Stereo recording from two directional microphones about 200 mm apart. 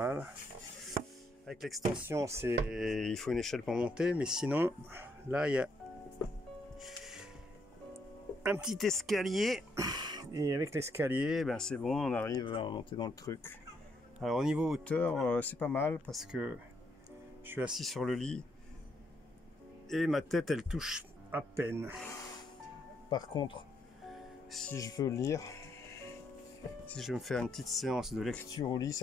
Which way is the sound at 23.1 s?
20° left (ahead or behind).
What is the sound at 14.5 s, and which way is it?
Speech, centre (ahead or behind).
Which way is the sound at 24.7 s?
15° left (ahead or behind).